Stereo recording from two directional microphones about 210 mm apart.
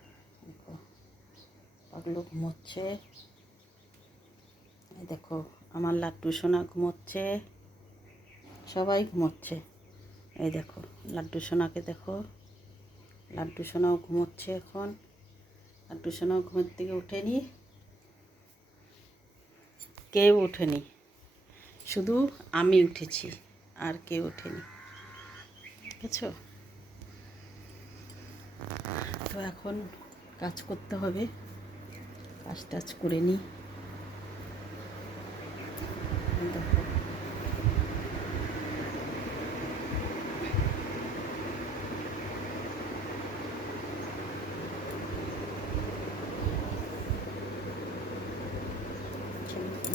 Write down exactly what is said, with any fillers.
দেখো পাগলু ঘুমোচ্ছে, দেখো আমার লাড্ডু সোনা ঘুমোচ্ছে, সবাই ঘুমোচ্ছে। এই দেখো লাড্ডু সোনাকে দেখো, লাড্ডু সোনাও ঘুমোচ্ছে এখন। লাড্ডু সোনাও ঘুমের থেকে ওঠেনি, কেউ ওঠেনি, শুধু আমি উঠেছি, আর কেউ ওঠেনি, বুঝেছো? তো এখন কাজ করতে হবে, কাজ টাজ করে নিই। দেখো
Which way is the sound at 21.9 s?
10° left (ahead or behind).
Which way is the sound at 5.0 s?
15° left (ahead or behind).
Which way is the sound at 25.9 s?
15° left (ahead or behind).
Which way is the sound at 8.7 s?
20° left (ahead or behind).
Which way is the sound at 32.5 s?
20° left (ahead or behind).